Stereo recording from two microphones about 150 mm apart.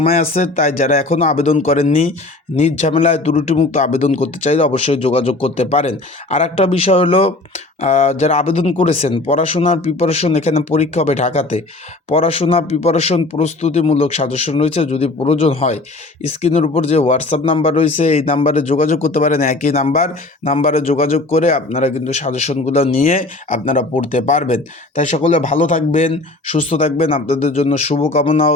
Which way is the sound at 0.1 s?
70° left (ahead or behind).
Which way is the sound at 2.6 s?
50° left (ahead or behind).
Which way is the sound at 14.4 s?
45° left (ahead or behind).